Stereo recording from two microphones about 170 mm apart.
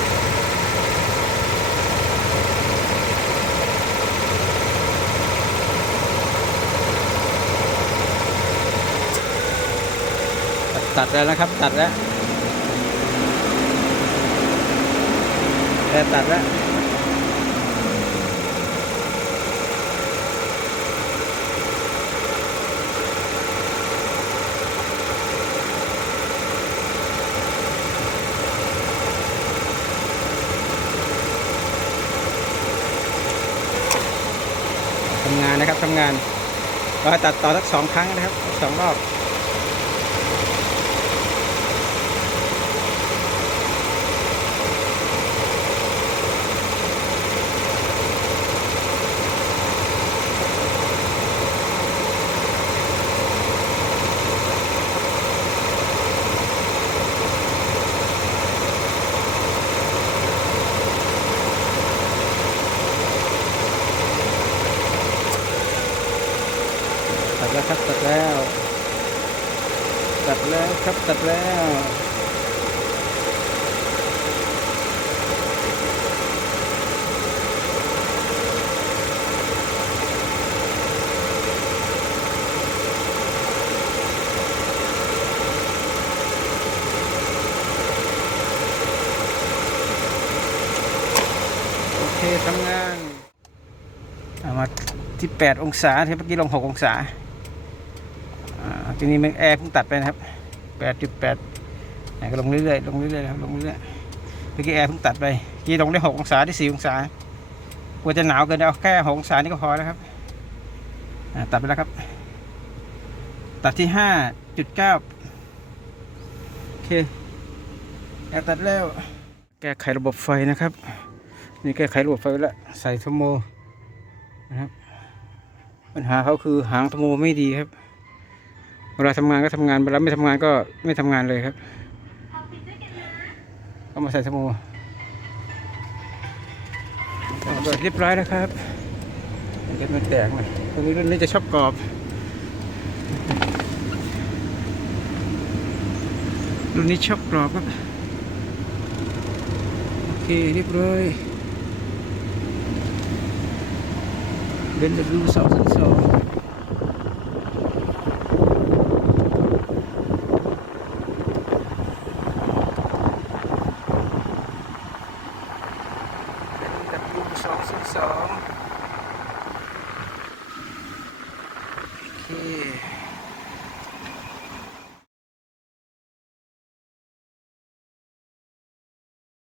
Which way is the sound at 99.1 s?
10° left (ahead or behind).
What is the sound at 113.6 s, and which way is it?
Speech, 10° right (ahead or behind).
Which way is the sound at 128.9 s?
15° left (ahead or behind).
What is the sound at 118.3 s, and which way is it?
Speech, 30° right (ahead or behind).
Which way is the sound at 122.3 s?
15° right (ahead or behind).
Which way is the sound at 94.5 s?
Centre (ahead or behind).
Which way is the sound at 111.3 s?
15° right (ahead or behind).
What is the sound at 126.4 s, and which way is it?
Speech, centre (ahead or behind).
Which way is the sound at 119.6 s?
5° right (ahead or behind).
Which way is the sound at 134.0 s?
15° right (ahead or behind).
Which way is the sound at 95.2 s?
10° left (ahead or behind).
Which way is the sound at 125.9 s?
15° right (ahead or behind).